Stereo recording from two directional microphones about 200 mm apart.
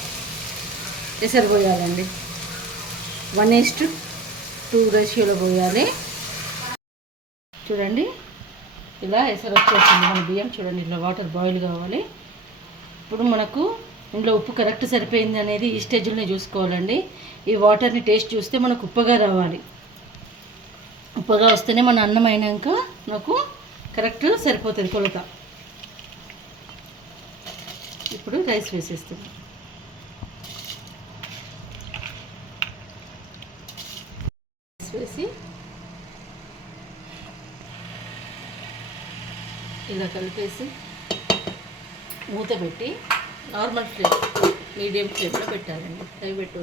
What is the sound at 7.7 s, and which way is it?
Speech, 35° right (ahead or behind).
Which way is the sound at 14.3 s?
30° right (ahead or behind).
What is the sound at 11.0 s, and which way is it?
Speech, 30° right (ahead or behind).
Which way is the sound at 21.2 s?
30° right (ahead or behind).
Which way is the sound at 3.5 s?
50° right (ahead or behind).